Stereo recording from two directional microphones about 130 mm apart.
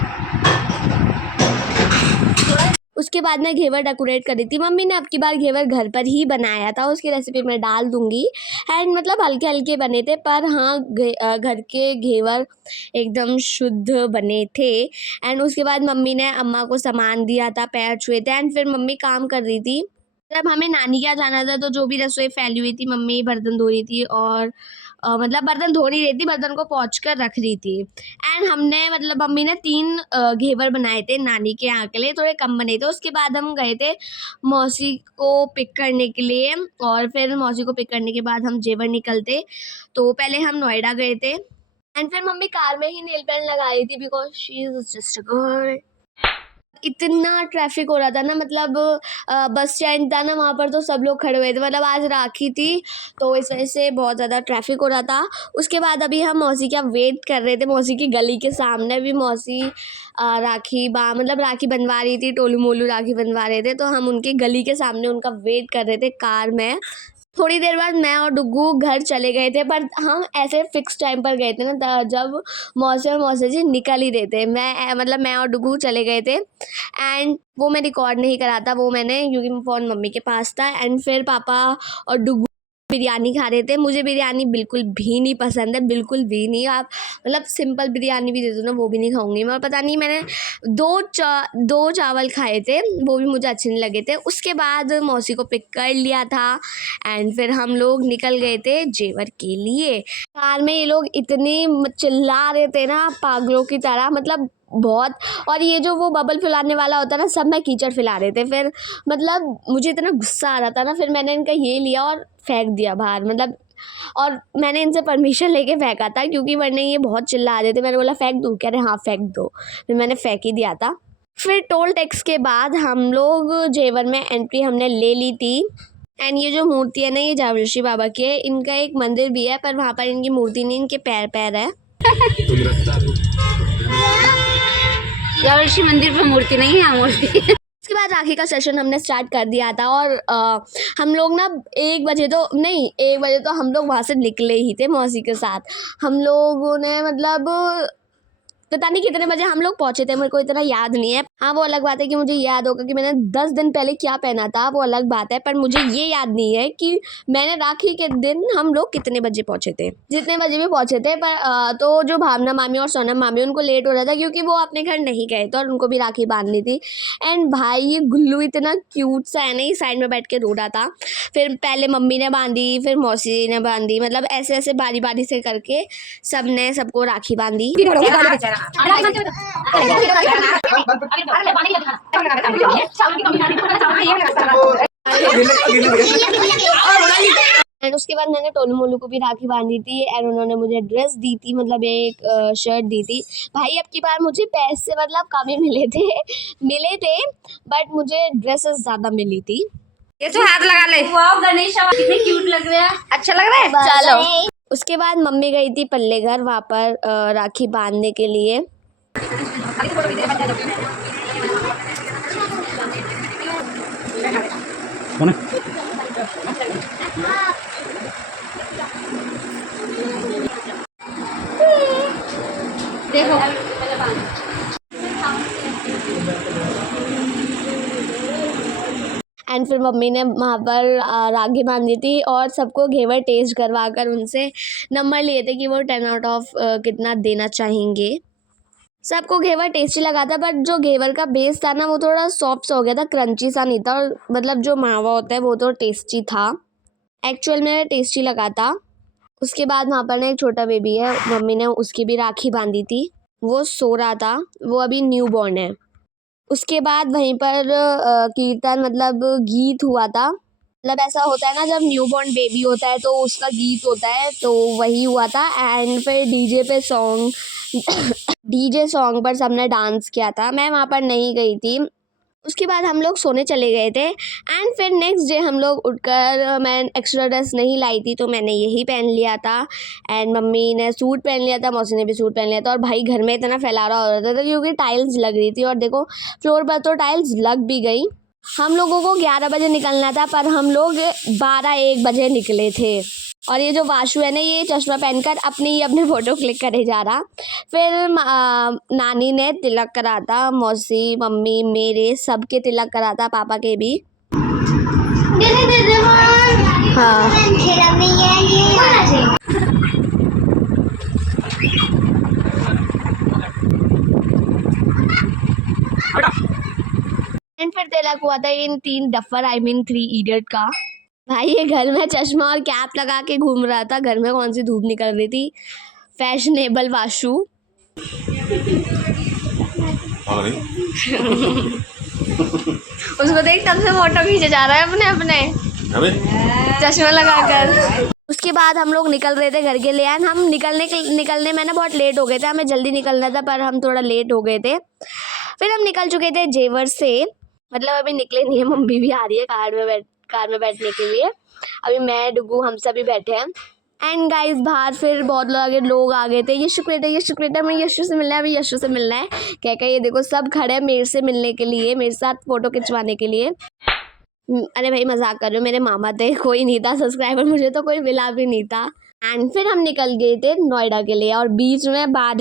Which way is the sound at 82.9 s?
60° right (ahead or behind).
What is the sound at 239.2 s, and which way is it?
A woman's voice, 45° right (ahead or behind).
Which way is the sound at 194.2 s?
50° right (ahead or behind).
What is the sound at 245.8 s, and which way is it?
A woman's voice, 40° right (ahead or behind).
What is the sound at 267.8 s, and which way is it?
Speech, 35° right (ahead or behind).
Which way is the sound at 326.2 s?
60° right (ahead or behind).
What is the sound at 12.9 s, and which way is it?
Speech, 60° right (ahead or behind).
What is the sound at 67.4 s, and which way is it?
Speech, 60° right (ahead or behind).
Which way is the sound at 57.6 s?
50° right (ahead or behind).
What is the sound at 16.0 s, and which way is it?
Speech, 60° right (ahead or behind).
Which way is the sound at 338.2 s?
75° right (ahead or behind).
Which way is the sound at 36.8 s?
50° right (ahead or behind).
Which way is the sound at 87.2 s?
60° right (ahead or behind).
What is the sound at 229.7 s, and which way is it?
A woman's voice, 45° right (ahead or behind).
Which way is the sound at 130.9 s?
60° right (ahead or behind).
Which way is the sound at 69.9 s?
65° right (ahead or behind).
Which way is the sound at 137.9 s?
70° right (ahead or behind).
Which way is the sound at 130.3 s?
45° right (ahead or behind).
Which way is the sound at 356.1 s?
55° right (ahead or behind).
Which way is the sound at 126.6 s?
25° right (ahead or behind).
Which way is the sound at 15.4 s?
45° right (ahead or behind).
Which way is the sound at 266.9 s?
50° right (ahead or behind).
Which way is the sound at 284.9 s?
45° right (ahead or behind).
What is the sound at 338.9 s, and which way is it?
Speech, 85° right.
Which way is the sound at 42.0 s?
50° right (ahead or behind).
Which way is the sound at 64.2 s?
90° right.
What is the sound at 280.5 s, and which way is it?
Speech, 45° right (ahead or behind).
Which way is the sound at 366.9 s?
35° right (ahead or behind).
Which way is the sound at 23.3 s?
55° right (ahead or behind).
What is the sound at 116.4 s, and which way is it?
Speech, 50° right (ahead or behind).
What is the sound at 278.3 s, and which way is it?
A woman's voice, 65° right (ahead or behind).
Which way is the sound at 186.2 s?
30° left (ahead or behind).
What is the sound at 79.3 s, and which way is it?
A woman's voice, 55° right (ahead or behind).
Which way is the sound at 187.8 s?
60° right (ahead or behind).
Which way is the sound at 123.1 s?
50° right (ahead or behind).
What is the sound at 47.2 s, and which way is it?
Speech, 65° right (ahead or behind).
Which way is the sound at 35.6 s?
65° right (ahead or behind).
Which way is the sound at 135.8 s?
90° right.